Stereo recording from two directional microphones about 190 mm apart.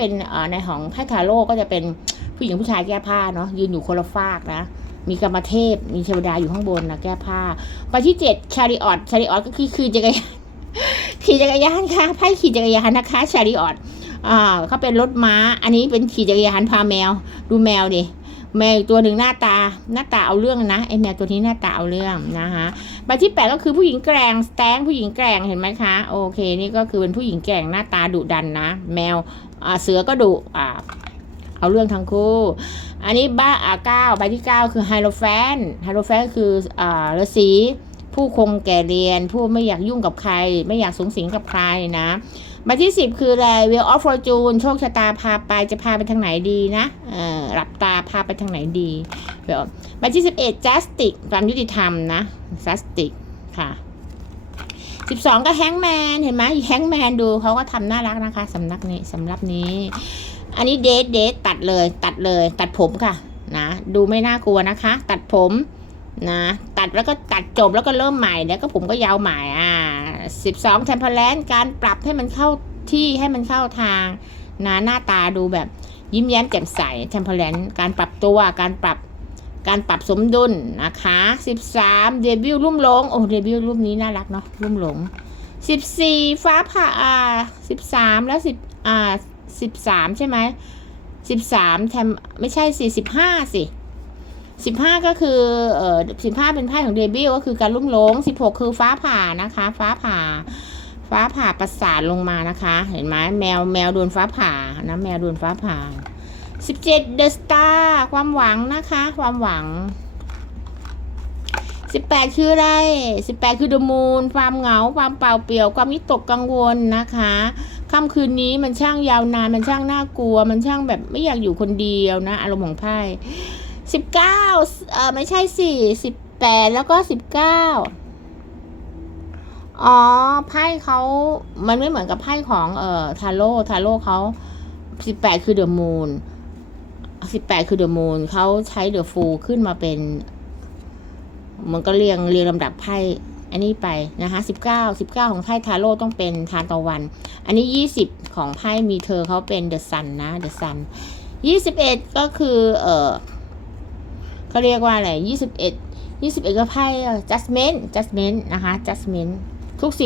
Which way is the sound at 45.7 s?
35° left (ahead or behind).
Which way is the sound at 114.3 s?
30° left (ahead or behind).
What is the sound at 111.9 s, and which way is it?
A woman's voice, 30° left (ahead or behind).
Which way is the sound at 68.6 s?
30° left (ahead or behind).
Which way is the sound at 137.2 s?
35° left (ahead or behind).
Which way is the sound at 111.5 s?
30° left (ahead or behind).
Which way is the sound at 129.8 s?
20° left (ahead or behind).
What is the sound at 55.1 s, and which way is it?
A woman's voice, 30° left (ahead or behind).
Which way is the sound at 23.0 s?
30° left (ahead or behind).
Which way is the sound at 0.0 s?
25° left (ahead or behind).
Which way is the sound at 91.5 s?
30° left (ahead or behind).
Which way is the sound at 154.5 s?
30° left (ahead or behind).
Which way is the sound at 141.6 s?
30° left (ahead or behind).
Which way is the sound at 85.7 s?
30° left (ahead or behind).